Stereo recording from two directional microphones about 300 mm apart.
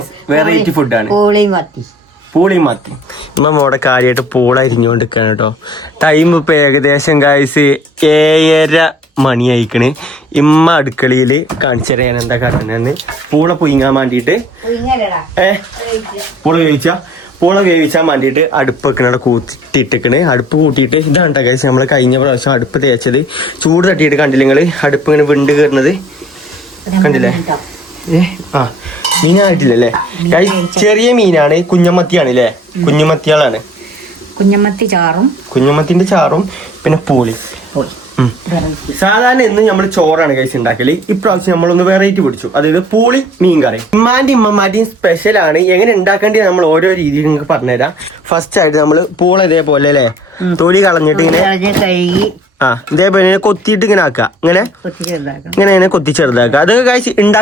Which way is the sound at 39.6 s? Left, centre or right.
Centre.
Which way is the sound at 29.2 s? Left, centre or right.
Centre.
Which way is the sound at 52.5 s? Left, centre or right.
Centre.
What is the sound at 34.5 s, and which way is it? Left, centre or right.
Speech, right.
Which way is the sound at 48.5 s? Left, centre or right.
Centre.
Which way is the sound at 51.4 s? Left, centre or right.
Centre.